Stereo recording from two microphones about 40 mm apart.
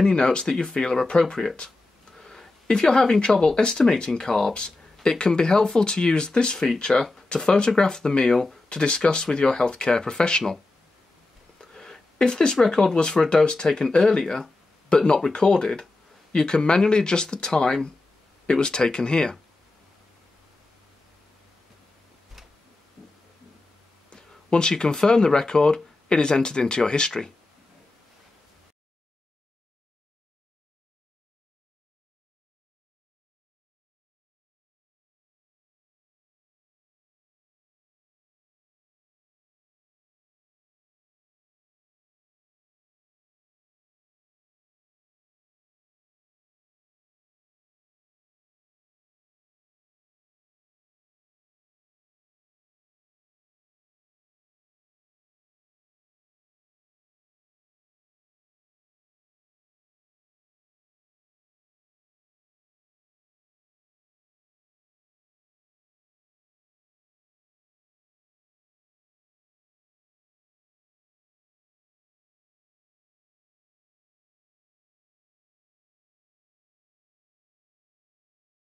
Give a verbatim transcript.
any notes that you feel are appropriate. If you're having trouble estimating carbs, it can be helpful to use this feature to photograph the meal to discuss with your healthcare professional. If this record was for a dose taken earlier, but not recorded, you can manually adjust the time it was taken here. Once you confirm the record, it is entered into your history.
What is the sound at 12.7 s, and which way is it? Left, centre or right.
Speech, centre.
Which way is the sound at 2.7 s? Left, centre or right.
Centre.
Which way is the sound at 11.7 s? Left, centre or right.
Centre.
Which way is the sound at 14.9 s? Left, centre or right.
Left.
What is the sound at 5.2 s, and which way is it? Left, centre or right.
Speech, left.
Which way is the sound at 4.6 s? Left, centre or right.
Left.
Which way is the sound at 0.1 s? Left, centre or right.
Left.